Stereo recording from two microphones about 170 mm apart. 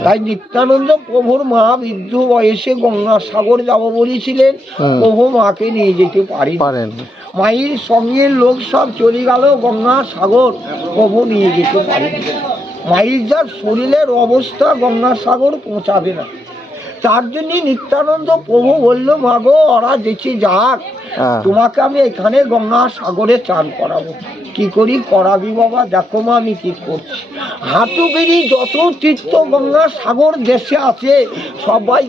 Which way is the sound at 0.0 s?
Centre (ahead or behind).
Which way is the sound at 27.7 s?
Centre (ahead or behind).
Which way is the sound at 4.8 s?
25° left (ahead or behind).